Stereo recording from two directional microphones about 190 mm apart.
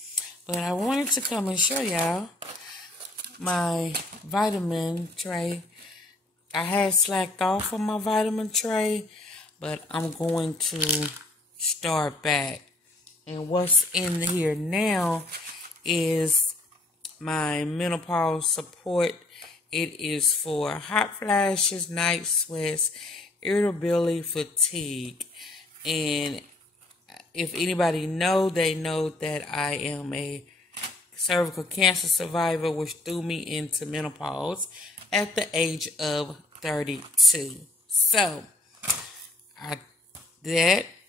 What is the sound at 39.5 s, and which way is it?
Scissors, centre (ahead or behind).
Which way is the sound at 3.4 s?
Centre (ahead or behind).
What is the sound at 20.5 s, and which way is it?
Speech, 5° left (ahead or behind).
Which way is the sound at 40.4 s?
Centre (ahead or behind).